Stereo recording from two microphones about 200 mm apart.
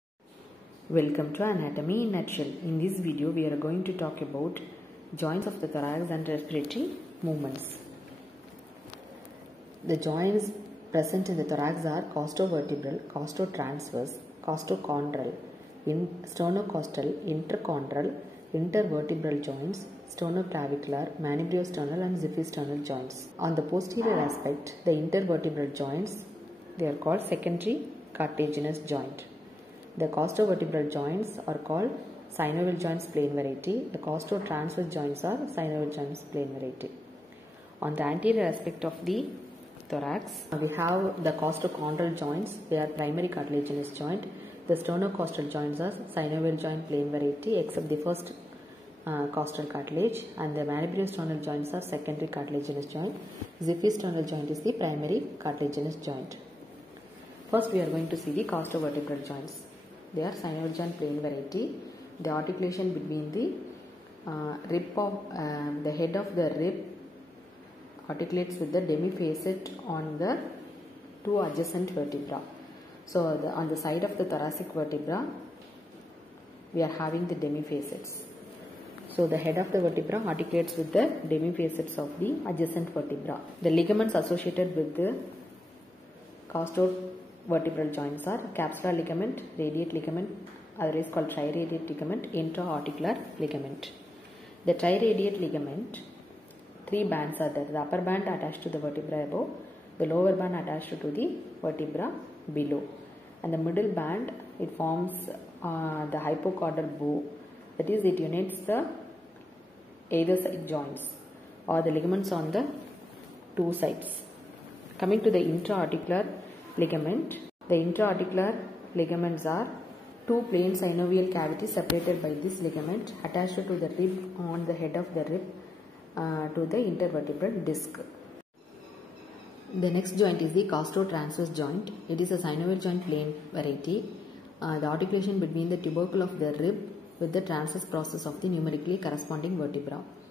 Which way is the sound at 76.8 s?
15° left (ahead or behind).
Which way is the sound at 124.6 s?
15° left (ahead or behind).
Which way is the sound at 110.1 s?
10° left (ahead or behind).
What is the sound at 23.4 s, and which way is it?
Speech, 15° right (ahead or behind).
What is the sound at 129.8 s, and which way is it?
A woman's voice, 20° left (ahead or behind).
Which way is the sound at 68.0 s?
15° left (ahead or behind).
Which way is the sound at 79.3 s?
10° right (ahead or behind).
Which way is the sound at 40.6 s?
15° right (ahead or behind).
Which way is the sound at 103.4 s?
10° left (ahead or behind).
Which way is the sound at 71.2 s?
15° left (ahead or behind).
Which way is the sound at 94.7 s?
5° left (ahead or behind).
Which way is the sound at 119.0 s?
10° left (ahead or behind).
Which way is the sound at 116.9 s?
10° left (ahead or behind).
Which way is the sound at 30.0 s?
15° right (ahead or behind).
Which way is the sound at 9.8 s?
15° right (ahead or behind).